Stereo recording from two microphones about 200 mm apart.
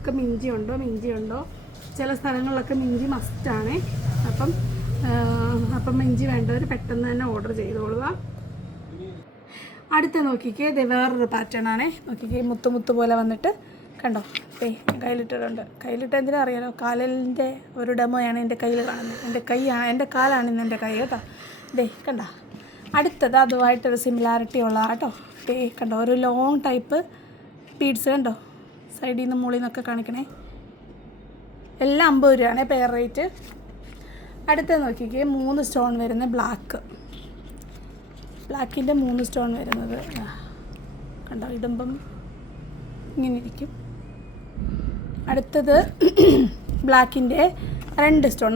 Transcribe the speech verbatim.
ഒക്കെ മിഞ്ചി ഉണ്ടോ മിഞ്ചി ഉണ്ടോ ചില സ്ഥലങ്ങളിലൊക്കെ മിഞ്ചി മസ്റ്റാണ്. അപ്പം അപ്പം മിഞ്ചി വേണ്ടവർ പെട്ടെന്ന് തന്നെ ഓർഡർ ചെയ്തോളുക. അടുത്ത നോക്കിക്കേ, ഇത് വേറൊരു പാറ്റേൺ ആണേ. നോക്കിക്കേ, മുത്ത് മുത്ത് പോലെ വന്നിട്ട് കണ്ടോ, ഏ കയ്യിലിട്ടിട്ടുണ്ട്. കയ്യിലിട്ട് എന്തിനാ അറിയാലോ, കാലിൻ്റെ ഒരു ഡെമോയാണ് എൻ്റെ കയ്യിൽ കാണുന്നത്. എൻ്റെ കൈയാണ്, എൻ്റെ കാലാണ് ഇന്ന് എൻ്റെ കൈ കേട്ടോ. ദേ കണ്ടോ, അടുത്തത് അതുമായിട്ടൊരു സിമിലാരിറ്റി ഉള്ള കേട്ടോ. ദേ കണ്ടോ, ഒരു ലോങ് ടൈപ്പ് ബീഡ്സ് കണ്ടോ, സൈഡിൽ നിന്ന് മുകളിൽ നിന്നൊക്കെ കാണിക്കണേ. എല്ലാം അമ്പത് രൂപയാണ് പെയർ റേറ്റ്. അടുത്ത നോക്കിക്കേ, മൂന്ന് സ്റ്റോൺ വരുന്ന ബ്ലാക്ക്, ബ്ലാക്കിൻ്റെ മൂന്ന് സ്റ്റോൺ വരുന്നത് കണ്ടോ, ഇടുമ്പം ഇങ്ങനെ ഇരിക്കും. അടുത്തത് ബ്ലാക്കിൻ്റെ രണ്ട് സ്റ്റോൺ,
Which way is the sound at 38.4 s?
65° left (ahead or behind).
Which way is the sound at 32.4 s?
65° left (ahead or behind).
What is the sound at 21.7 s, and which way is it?
A woman's voice, 65° left (ahead or behind).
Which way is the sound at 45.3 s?
60° left (ahead or behind).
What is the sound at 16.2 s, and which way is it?
A woman's voice, 65° left (ahead or behind).